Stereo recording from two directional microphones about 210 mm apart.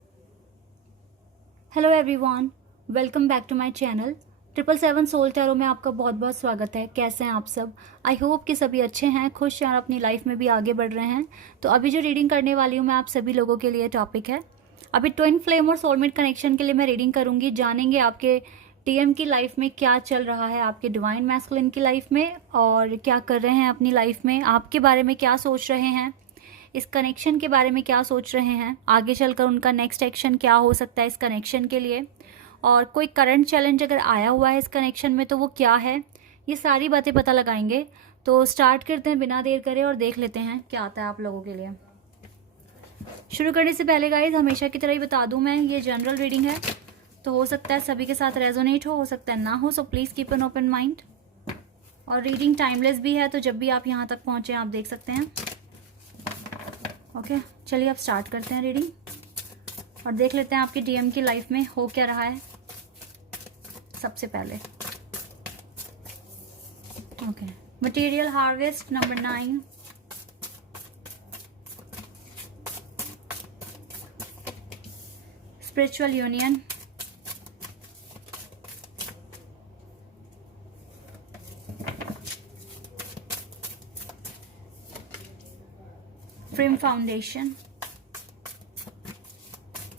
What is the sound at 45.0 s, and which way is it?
Speech, 45° right (ahead or behind).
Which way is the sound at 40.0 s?
50° right (ahead or behind).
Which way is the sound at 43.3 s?
45° right (ahead or behind).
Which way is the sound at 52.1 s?
50° right (ahead or behind).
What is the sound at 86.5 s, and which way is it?
A woman's voice, 50° right (ahead or behind).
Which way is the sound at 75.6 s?
50° right (ahead or behind).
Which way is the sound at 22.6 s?
40° right (ahead or behind).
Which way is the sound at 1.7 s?
35° right (ahead or behind).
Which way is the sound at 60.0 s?
50° right (ahead or behind).